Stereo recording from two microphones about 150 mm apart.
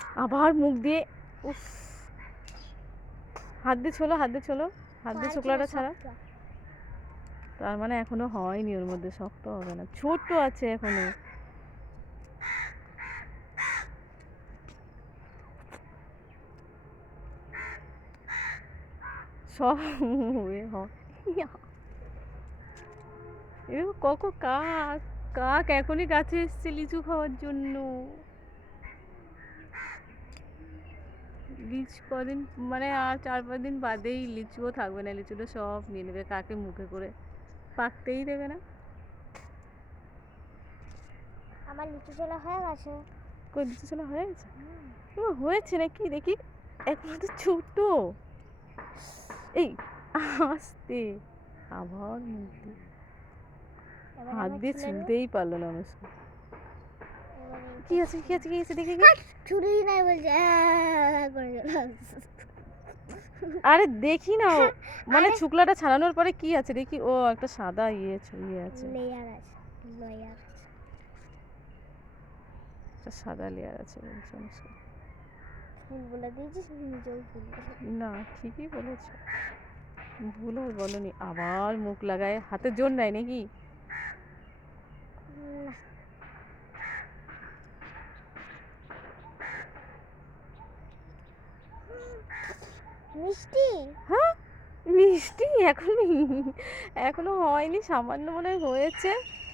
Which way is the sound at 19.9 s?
15° right (ahead or behind).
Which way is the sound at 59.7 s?
90° right.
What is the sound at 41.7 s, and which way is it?
Speech, 10° right (ahead or behind).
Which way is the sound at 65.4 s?
Centre (ahead or behind).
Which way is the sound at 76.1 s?
30° right (ahead or behind).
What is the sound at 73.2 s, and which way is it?
Speech, 5° right (ahead or behind).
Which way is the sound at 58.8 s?
65° right (ahead or behind).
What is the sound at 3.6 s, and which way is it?
Speech, 5° right (ahead or behind).